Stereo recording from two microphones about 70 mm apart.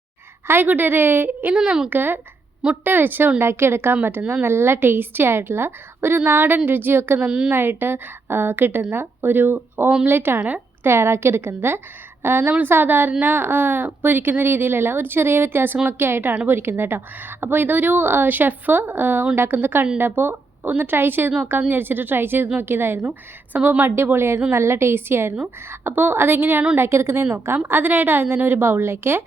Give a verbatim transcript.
Hi കൂട്ടുകാരെ, ഇന്ന് നമുക്ക് മുട്ട വെച്ച് ഉണ്ടാക്കിയെടുക്കാൻ പറ്റുന്ന നല്ല ടേസ്റ്റി ആയിട്ടുള്ള ഒരു നാടൻ രുചിയൊക്കെ നന്നായിട്ട് കിട്ടുന്ന ഒരു ഓംലെറ്റാണ് തയ്യാറാക്കിയെടുക്കുന്നത്. നമ്മൾ സാധാരണ പൊരിക്കുന്ന രീതിയിലല്ല, ഒരു ചെറിയ വ്യത്യാസങ്ങളൊക്കെ ആയിട്ടാണ് പൊരിക്കുന്നത് കേട്ടോ. അപ്പോൾ ഇതൊരു ഷെഫ് ഉണ്ടാക്കുന്നത് കണ്ടപ്പോൾ ഒന്ന് ട്രൈ ചെയ്ത് നോക്കാമെന്ന് വിചാരിച്ചിട്ട് ട്രൈ ചെയ്ത് നോക്കിയതായിരുന്നു. സംഭവം അടിപൊളിയായിരുന്നു, നല്ല ടേസ്റ്റി ആയിരുന്നു. അപ്പോൾ അതെങ്ങനെയാണ് ഉണ്ടാക്കിയെടുക്കുന്നതെന്ന് നോക്കാം. അതിനായിട്ട് ആദ്യം തന്നെ ഒരു ബൗളിലേക്ക്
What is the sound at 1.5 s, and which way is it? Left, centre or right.
Speech, centre.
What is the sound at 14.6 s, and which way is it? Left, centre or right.
A woman's voice, right.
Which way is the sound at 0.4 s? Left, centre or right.
Right.